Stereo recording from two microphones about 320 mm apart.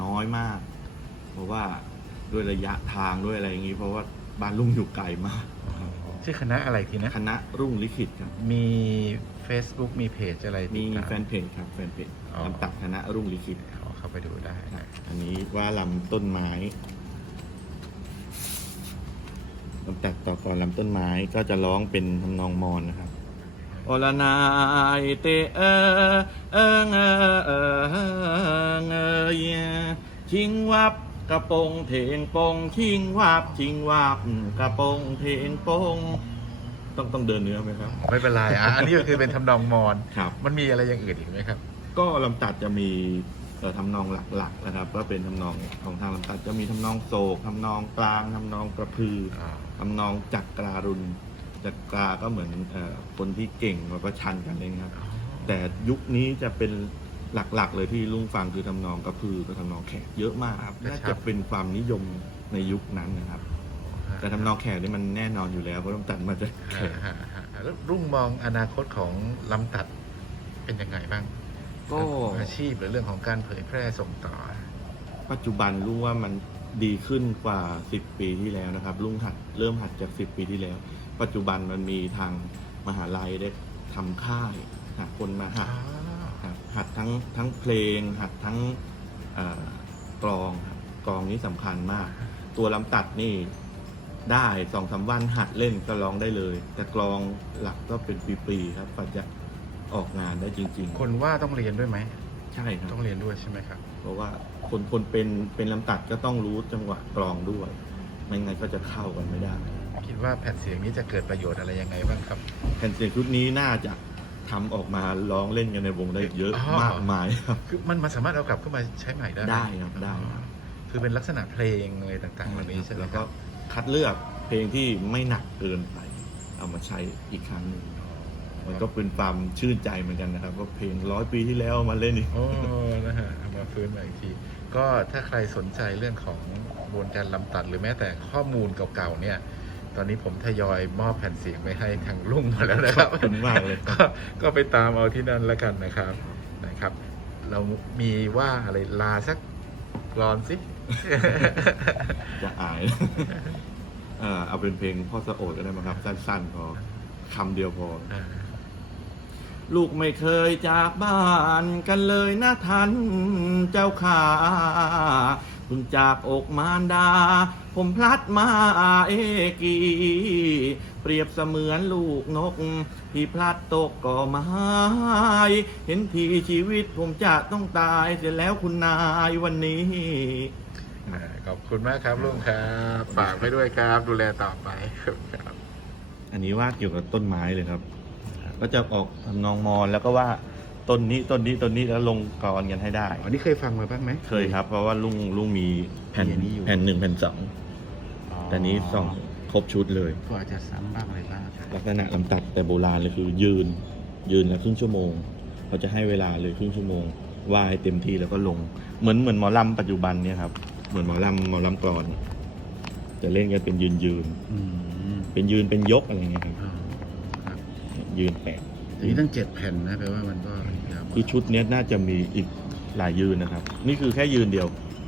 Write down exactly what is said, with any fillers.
น้อยมากเพราะว่าด้วยระยะทางด้วยอะไรอย่างนี้เพราะว่าบ้านลุงอยู่ไกลมากชื่อคณะอะไรทีนะคณะรุ่งลิขิตครับมี Facebook มีเพจอะไรมีแฟนเพจครับแฟนเพจลำตัดคณะรุ่งลิขิตเข้าไปดูได้นะอันนี้ว่าลำต้นไม้ลำตัดต่อก่อนลำต้นไม้ก็จะร้องเป็นทำนองมอญนะครับโอละนายเตเอเอเงเอเงเยชิงวับกระปงเถงปงชิงวับชิงวับกระปงเถงปงต้องต้องเดินเนื้อไหมครับไม่เป็นไรอ่ะอันนี้ก็คือเป็นทำนองมอญครับมันมีอะไรอย่างอื่นอีกไหมครับก็ลำตัดจะมีทำนองหลักๆนะครับก็เป็นทำนองของทางลำตัดจะมีทำนองโศกทำนองกลางทำนองกระพือทำนองจักรารุณจักราก็เหมือนคนที่เก่งมาประชันกันเลยครับแต่ยุคนี้จะเป็นหลักๆเลยที่ลุงฟังคือทำนองกระพือกับทำนองแขกเยอะมากน่าจะเป็นความนิยมในยุคนั้นนะครับแต่ทำนองแขกนี่มันแน่นอนอยู่แล้วเพราะลำตัดมาจากแขกแล้วลุงมองอนาคตของลำตัดเป็นยังไงบ้างก็อาชีพหรือเรื่องของการเผยแพร่ส่งต่อปัจจุบันลุงว่ามันดีขึ้นกว่าสิบปีที่แล้วนะครับลุงหัดเริ่มหัดจากสิบปีที่แล้วปัจจุบันมันมีทางมหาลัยได้ทำค่ายหาคนมาหัดหัดทั้งทั้งเพลงหัดทั้งกลองกลองนี้สำคัญมากตัวลำตัดนี่ได้สองสามวันหัดเล่นก็ร้องได้เลยแต่กลองหลักก็เป็นปีๆครับกว่าจะออกงานได้จริงๆคนว่าต้องเรียนด้วยไหมใช่ครับต้องเรียนด้วยใช่ไหมครับเพราะว่าคนคนเป็นเป็นลำตัดก็ต้องรู้จังหวะกลองด้วยไม่งั้นก็จะเข้ากันไม่ได้คิดว่าแผ่นเสียงนี้จะเกิดประโยชน์อะไรยังไงบ้างครับแผ่นเสียงชุดนี้น่าจะทำออกมาร้องเล่นกันในวงได้เยอะมากมายครับคือมันมันสามารถเอากลับเข้ามาใช้ใหม่ได้ได้ครับได้คือเป็นลักษณะเพลงอะไรต่างๆแบบนี้ใช่ไหมแล้วก็คัดเลือกเพลงที่ไม่หนักเกินไปเอามาใช้อีกครั้งนึงมันก็เป็นความชื่นใจเหมือนกันนะครับว่าเพลงร้อยปีที่แล้วมาเล่นอีกโอ้นะฮะเอามาฟื้นมาอีกทีก็ถ้าใครสนใจเรื่องของกระบวนการลำตัดหรือแม้แต่ข้อมูลเก่าๆเนี่ยตอนนี้ผมทยอยมอบแผ่นเสียงไปให้ทางลุงมาแล้วนะครับขอบคุณมากเลยก็ก็ไปตามเอาที่นั่นแล้วกันนะครับนะครับเรามีว่าอะไรลาสักกลอนสิจะอายเออเอาเป็นเพลงพ่อสะโอดก็ได้ไหมครับสั้นๆพอคำเดียวพอลูกไม่เคยจากบ้านกันเลยนะท่านเจ้าข้าเพิ่งจากอกมารดาผมพลัดมาเอกีเปรียบเสมือนลูกนกที่พลัดตกก่อไม้เห็นทีชีวิตผมจะต้องตายเสร็จแล้วคุณนายวันนี้ขอบคุณมากครับลุงครับฝากไปด้วยครับดูแลต่อไปครับอันนี้ว่าเกี่ยวกับต้นไม้เลยครับก็จะออกทำนองมอญแล้วก็ว่าต้นนี้ต้นนี้ต้นนี้แล้วลงกลอนกันให้ได้อันนี้เคยฟังมาบ้างไหมเคยครับเพราะว่าลุงลุงมีแผ่นแผ่นหนึ่งแผ่นสองแต่นี้สองครบชุดเลยก็อาจจะซ้ำบ้างอะไรบ้างลักษณะลำตัดแต่โบราณเลยคือยืนยืนแล้วครึ่งชั่วโมงเขาจะให้เวลาเลยครึ่งชั่วโมงว่าให้เต็มที่แล้วก็ลงเหมือนเหมือนหมอลำปัจจุบันเนี่ยครับเหมือนหมอลำหมอลำกลอนจะเล่นกันเป็นยืนยืนเป็นยืนเป็นยกอะไรเงี้ยครับยืนแปะนี่ตั้งเจ็ดแผ่นนะแปลว่ามันก็คือชุดนี้น่าจะมีอีกหลายยืนนะครับนี่คือแค่ยืนเดียว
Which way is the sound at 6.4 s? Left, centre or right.
Centre.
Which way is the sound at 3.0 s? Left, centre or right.
Centre.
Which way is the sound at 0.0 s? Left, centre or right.
Centre.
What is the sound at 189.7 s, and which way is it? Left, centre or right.
A man's voice, centre.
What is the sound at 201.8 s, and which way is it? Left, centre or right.
A man's voice, centre.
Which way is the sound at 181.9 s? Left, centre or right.
Centre.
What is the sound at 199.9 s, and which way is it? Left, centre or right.
A man's voice, centre.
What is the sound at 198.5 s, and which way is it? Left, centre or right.
A man's voice, centre.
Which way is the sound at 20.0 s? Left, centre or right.
Left.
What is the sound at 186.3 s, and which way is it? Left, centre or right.
A man's voice, centre.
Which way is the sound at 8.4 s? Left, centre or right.
Centre.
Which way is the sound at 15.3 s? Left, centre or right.
Left.